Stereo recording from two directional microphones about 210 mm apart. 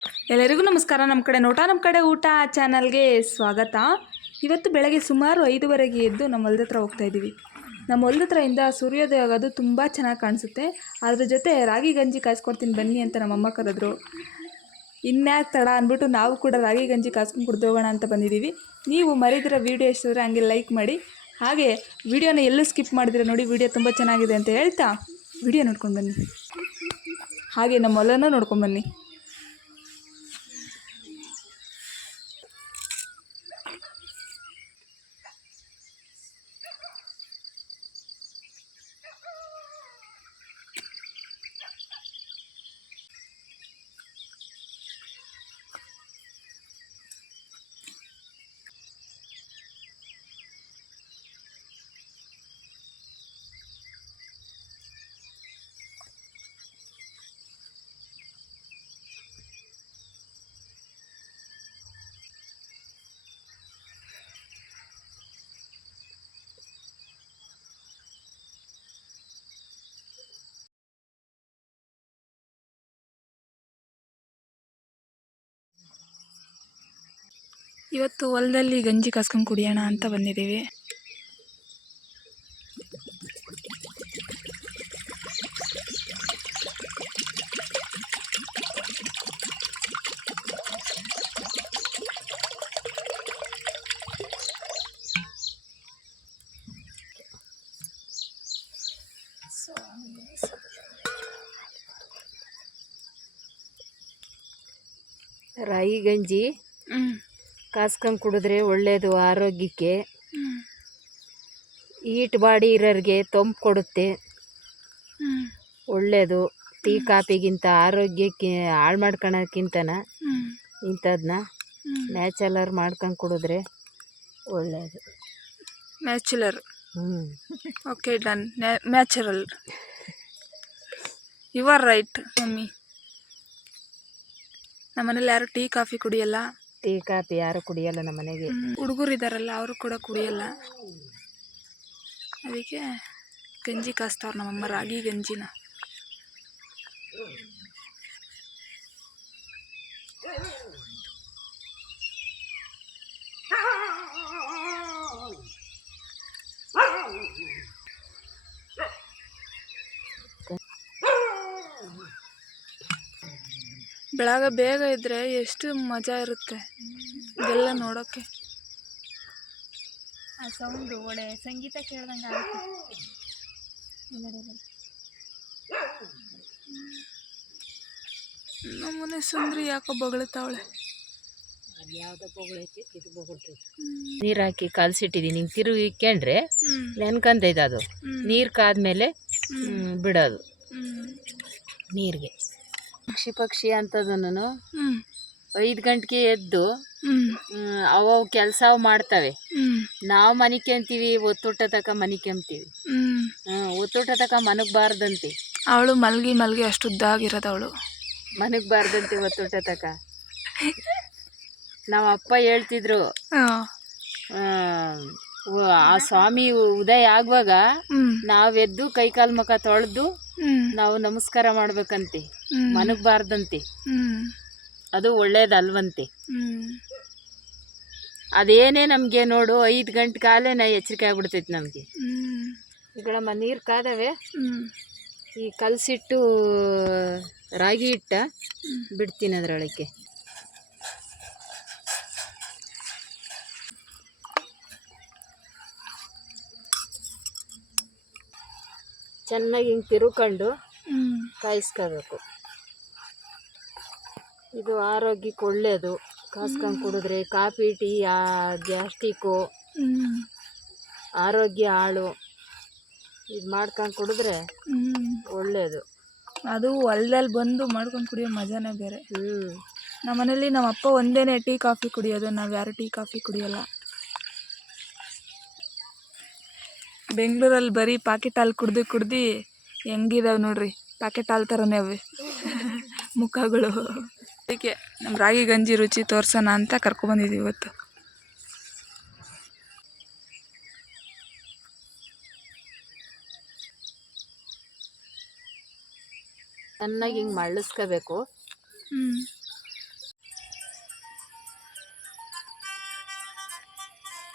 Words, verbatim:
ಎಲ್ಲರಿಗೂ ನಮಸ್ಕಾರ. ನಮ್ಮ ಕಡೆ ನೋಟ ನಮ್ಮ ಕಡೆ ಊಟ ಚಾನಲ್ಗೆ ಸ್ವಾಗತ. ಇವತ್ತು ಬೆಳಗ್ಗೆ ಸುಮಾರು ಐದುವರೆಗೆ ಎದ್ದು ನಮ್ಮ ಹೊಲದ ಹತ್ರ ಹೋಗ್ತಾ ಇದ್ದೀವಿ. ನಮ್ಮ ಹೊಲದ ಹತ್ರದಿಂದ ಸೂರ್ಯೋದಯ ಆಗೋದು ತುಂಬ ಚೆನ್ನಾಗಿ ಕಾಣಿಸುತ್ತೆ. ಅದ್ರ ಜೊತೆ ರಾಗಿ ಗಂಜಿ ಕಾಯಿಸ್ಕೊಡ್ತೀನಿ ಬನ್ನಿ ಅಂತ ನಮ್ಮಮ್ಮ ಕರೆದ್ರು. ಇನ್ಯಾಕೆ ತಡ ಅಂದ್ಬಿಟ್ಟು ನಾವು ಕೂಡ ರಾಗಿ ಗಂಜಿ ಕಾಯಿಸ್ಕೊಂಡು ಕುಡ್ದು ಹೋಗೋಣ ಅಂತ ಬಂದಿದ್ದೀವಿ. ನೀವು ಮರಿದಿರೋ ವೀಡಿಯೋ ಎಷ್ಟಿದ್ರೆ ಹಂಗೆ ಲೈಕ್ ಮಾಡಿ, ಹಾಗೆ ವಿಡಿಯೋನ ಎಲ್ಲೂ ಸ್ಕಿಪ್ ಮಾಡಿದ್ರೆ ನೋಡಿ, ವಿಡಿಯೋ ತುಂಬ ಚೆನ್ನಾಗಿದೆ ಅಂತ ಹೇಳ್ತಾ ವಿಡಿಯೋ ನೋಡ್ಕೊಂಡು ಬನ್ನಿ. ಹಾಗೆ ನಮ್ಮ ಹೊಲನೂ ನೋಡ್ಕೊಂಡು ಬನ್ನಿ. ಇವತ್ತು ಹೊಲದಲ್ಲಿ ಗಂಜಿ ಕಾಸ್ಕೊಂಡು ಕುಡಿಯೋಣ ಅಂತ ಬಂದಿದ್ದೀವಿ. ರಾಗಿ ಗಂಜಿ ಕಾಸ್ಕೊಂಡು ಕುಡಿದ್ರೆ ಒಳ್ಳೆಯದು ಆರೋಗ್ಯಕ್ಕೆ. ಹೀಟ್ ಬಾಡಿ ಇರೋರಿಗೆ ತಂಪು ಕೊಡುತ್ತೆ, ಒಳ್ಳೆಯದು. ಟೀ ಕಾಪಿಗಿಂತ ಆರೋಗ್ಯಕ್ಕೆ ಹಾಳು ಮಾಡ್ಕೊಳಕ್ಕಿಂತನ ಇಂಥದನ್ನ ನ್ಯಾಚುರಲ್ ಮಾಡ್ಕೊಂಡು ಕುಡಿದ್ರೆ ಒಳ್ಳೆಯದು. ನ್ಯಾಚುರಲ್ ಹ್ಞೂ okay done. Natural you are right mummy. ನಮ್ಮನೇಲಿ ಯಾರು ಟೀ ಕಾಫಿ ಕುಡಿಯಲ್ಲ. ಟೀ ಕಾಫಿ ಯಾರು ಕುಡಿಯಲ್ಲ ನಮ್ಮ ಮನೆಗೆ. ಹುಡುಗರು ಇದ್ದಾರಲ್ಲ ಅವರು ಕೂಡ ಕುಡಿಯಲ್ಲ. ಅದಕ್ಕೆ ಗಂಜಿ ಕಾಸ್ತಾವ್ರು ನಮ್ಮಮ್ಮ, ರಾಗಿ ಗಂಜಿನ. ಬೆಳಗ್ಗೆ ಬೇಗ ಇದ್ದರೆ ಎಷ್ಟು ಮಜಾ ಇರುತ್ತೆ ಇದೆಲ್ಲ ನೋಡೋಕ್ಕೆ. ಆ ಸೌಂಡು ಒಳ್ಳೆ ಸಂಗೀತ ಕೇಳ್ದಂಗೆ ಆಗುತ್ತೆ. ನಮ್ಮನೆ ಸುಂದ್ರಿ ಯಾಕೋ ಬೊಗಳ್ತಾವಳೆ. ನೀರು ಹಾಕಿ ಕಲಸಿಟ್ಟಿದ್ದೀನಿ. ಹಿಂಗೆ ತಿರುಗಿ ಇಕ್ಕೊಂಡ್ರೆ ನೆನ್ಕಂತೈತೆ ಅದು. ನೀರು ಕಾದ್ಮೇಲೆ ಬಿಡೋದು ನೀರಿಗೆ. ಪಕ್ಷಿ ಪಕ್ಷಿ ಅಂತದನ್ನು ಐದು ಗಂಟೆಗೆ ಎದ್ದು ಅವು ಕೆಲಸ ಮಾಡ್ತವೆ. ನಾವು ಮನಿಕೆಂತೀವಿ, ಒತ್ತೂಟ ತಕ ಮನಿಕೆಂತೀವಿ. ಒತ್ತೂಟ ತಕ ಮನಗಬಾರ್ದಂತೆ. ಅವಳು ಮಲ್ಗಿ ಮಲ್ಗಿ ಅಷ್ಟು ಉದ್ದಾಗಿರೋದು. ಅವಳು ಮನಗಬಾರ್ದಂತೆ ಒತ್ತೂಟ ತಕ. ನಮ್ಮ ಅಪ್ಪ ಹೇಳ್ತಿದ್ರು, ಆ ಸ್ವಾಮಿ ಉದಯ ಆಗುವಾಗ ನಾವೆದ್ದು ಕೈ ಕಾಲು ಮುಖ ತೊಳೆದು ನಾವು ನಮಸ್ಕಾರ ಮಾಡ್ಬೇಕಂತೆ, ಮನಗಬಾರ್ದಂತೆ. ಅದು ಒಳ್ಳೇದಲ್ವಂತೆ. ಅದೇನೇ ನಮಗೆ ನೋಡು ಐದು ಗಂಟೆ ಕಾಲೇ ನಾ ಎಚ್ಚರಿಕೆ ಆಗ್ಬಿಡ್ತೈತಿ ನಮಗೆ. ಈಗಳಮ್ಮ ನೀರು ಕಾದವೆ. ಈ ಕಲಸಿಟ್ಟು ರಾಗಿ ಹಿಟ್ಟ ಬಿಡ್ತೀನಿ ಅದರೊಳಕ್ಕೆ. ಚೆನ್ನಾಗಿ ಹಿಂಗೆ ತಿರುಕೊಂಡು ಕಾಯಿಸ್ಕೋಬೇಕು. ಇದು ಆರೋಗ್ಯಕ್ಕೆ ಒಳ್ಳೆಯದು. ಕಾಸ್ಕೊಂಡು ಕುಡಿದ್ರೆ ಕಾಫಿ ಟೀ ಗ್ಯಾಸ್ಟಿಕ್ಕು ಆರೋಗ್ಯ ಹಾಳು. ಇದು ಮಾಡ್ಕೊಂಡು ಕುಡಿದ್ರೆ ಒಳ್ಳೆಯದು. ಅದು ಹೊಲದಲ್ಲಿ ಬಂದು ಮಾಡ್ಕೊಂಡು ಕುಡಿಯೋ ಮಜಾನೇ ಬೇರೆ. ಹ್ಞೂ ನಮ್ಮ ಮನೇಲಿ ನಮ್ಮ ಅಪ್ಪ ಒಂದೇ ಟೀ ಕಾಫಿ ಕುಡಿಯೋದು. ನಾವು ಯಾರು ಟೀ ಕಾಫಿ ಕುಡಿಯೋಲ್ಲ. ಬೆಂಗಳೂರಲ್ಲಿ ಬರೀ ಪ್ಯಾಕೆಟ್ ಹಾಲು ಕುಡ್ದು ಕುಡ್ದು ಹೆಂಗಿದಾವೆ ನೋಡ್ರಿ. ಪ್ಯಾಕೆಟ್ ಹಾಲು ಥರನೇ ಅವೆ ಮುಖಗಳು. ಅದಕ್ಕೆ ನಮ್ಮ ರಾಗಿ ಗಂಜಿ ರುಚಿ ತೋರ್ಸೋಣ ಅಂತ ಕರ್ಕೊಬಂದಿದ್ದೀವಿ ಇವತ್ತು. ಚೆನ್ನಾಗಿ ಹಿಂಗೆ ಮಳ್ಳಿಸ್ಕೋಬೇಕು. ಹ್ಞೂ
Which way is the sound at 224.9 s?
65° right (ahead or behind).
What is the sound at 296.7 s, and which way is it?
Speech, 20° right (ahead or behind).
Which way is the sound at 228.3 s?
60° right (ahead or behind).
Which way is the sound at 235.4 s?
35° right (ahead or behind).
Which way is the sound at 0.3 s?
50° left (ahead or behind).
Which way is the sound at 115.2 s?
10° right (ahead or behind).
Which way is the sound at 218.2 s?
60° right (ahead or behind).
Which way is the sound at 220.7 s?
55° right (ahead or behind).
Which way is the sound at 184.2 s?
55° right (ahead or behind).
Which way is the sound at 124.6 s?
20° right (ahead or behind).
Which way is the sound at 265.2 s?
20° right (ahead or behind).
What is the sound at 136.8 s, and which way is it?
Speech, 35° right (ahead or behind).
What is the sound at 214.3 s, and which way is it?
Speech, 60° right (ahead or behind).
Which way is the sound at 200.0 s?
55° right (ahead or behind).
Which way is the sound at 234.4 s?
15° right (ahead or behind).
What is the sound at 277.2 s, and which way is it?
Speech, 10° right (ahead or behind).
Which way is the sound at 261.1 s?
25° right (ahead or behind).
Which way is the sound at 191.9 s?
55° right (ahead or behind).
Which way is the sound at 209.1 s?
45° right (ahead or behind).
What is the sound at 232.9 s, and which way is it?
Speech, 40° right (ahead or behind).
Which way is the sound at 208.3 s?
50° right (ahead or behind).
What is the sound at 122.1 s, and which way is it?
Speech, 40° right (ahead or behind).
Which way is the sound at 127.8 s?
5° right (ahead or behind).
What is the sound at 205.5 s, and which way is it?
Speech, 5° left (ahead or behind).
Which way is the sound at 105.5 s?
45° right (ahead or behind).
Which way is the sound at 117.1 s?
40° right (ahead or behind).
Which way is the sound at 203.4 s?
50° right (ahead or behind).